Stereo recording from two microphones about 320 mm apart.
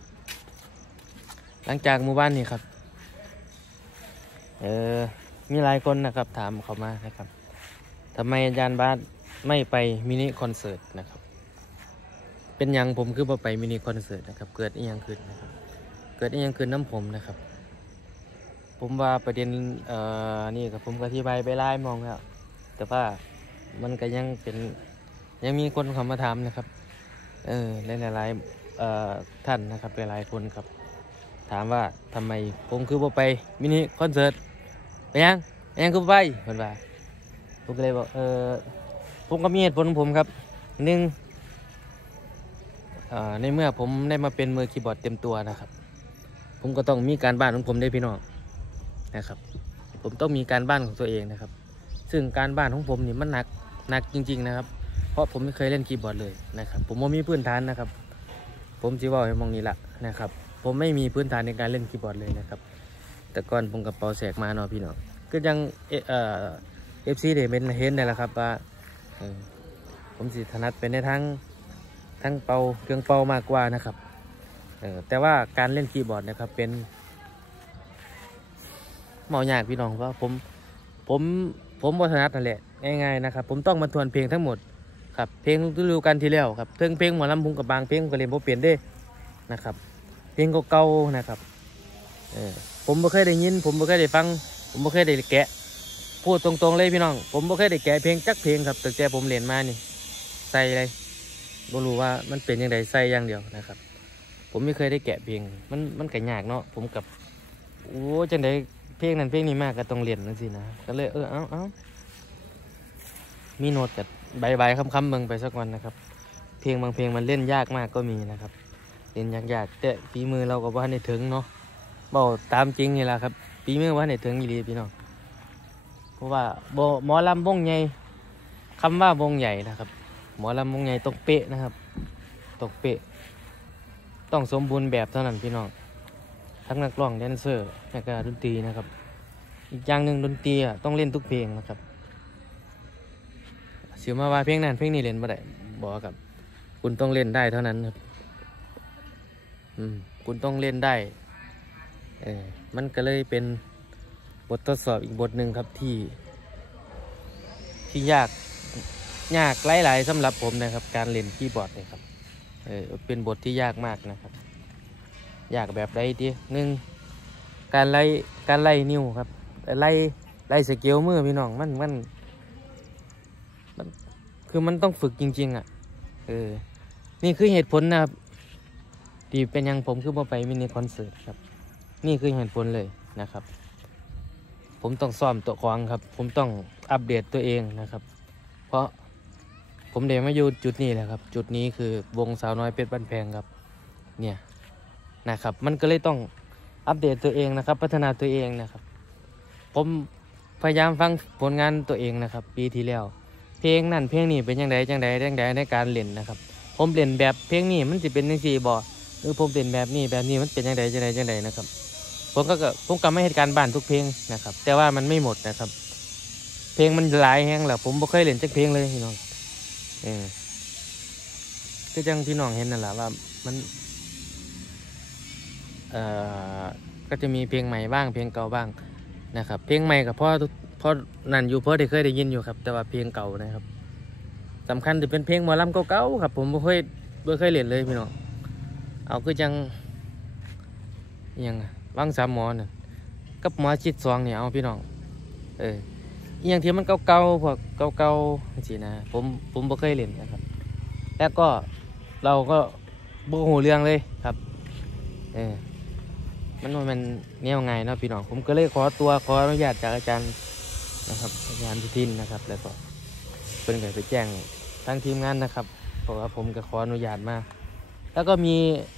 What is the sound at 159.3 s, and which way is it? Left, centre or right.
Speech, centre.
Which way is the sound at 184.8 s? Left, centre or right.
Centre.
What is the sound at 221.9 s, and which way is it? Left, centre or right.
Speech, centre.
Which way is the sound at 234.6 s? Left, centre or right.
Centre.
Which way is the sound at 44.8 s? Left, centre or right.
Centre.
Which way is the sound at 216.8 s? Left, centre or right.
Centre.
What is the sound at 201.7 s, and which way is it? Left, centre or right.
Speech, centre.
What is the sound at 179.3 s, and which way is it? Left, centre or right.
Speech, centre.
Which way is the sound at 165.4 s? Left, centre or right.
Centre.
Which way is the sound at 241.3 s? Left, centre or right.
Centre.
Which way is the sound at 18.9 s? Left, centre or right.
Centre.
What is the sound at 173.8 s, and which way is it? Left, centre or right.
Speech, centre.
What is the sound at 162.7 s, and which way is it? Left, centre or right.
Speech, centre.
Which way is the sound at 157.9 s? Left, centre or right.
Centre.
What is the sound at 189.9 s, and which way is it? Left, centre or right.
Speech, centre.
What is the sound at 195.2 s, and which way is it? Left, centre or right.
Speech, centre.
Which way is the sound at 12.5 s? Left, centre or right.
Centre.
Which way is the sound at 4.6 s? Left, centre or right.
Centre.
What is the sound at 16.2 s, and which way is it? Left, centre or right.
Speech, centre.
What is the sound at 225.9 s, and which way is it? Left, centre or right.
Speech, centre.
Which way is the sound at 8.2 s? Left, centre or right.
Centre.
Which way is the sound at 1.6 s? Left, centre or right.
Centre.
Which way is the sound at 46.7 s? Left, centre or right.
Centre.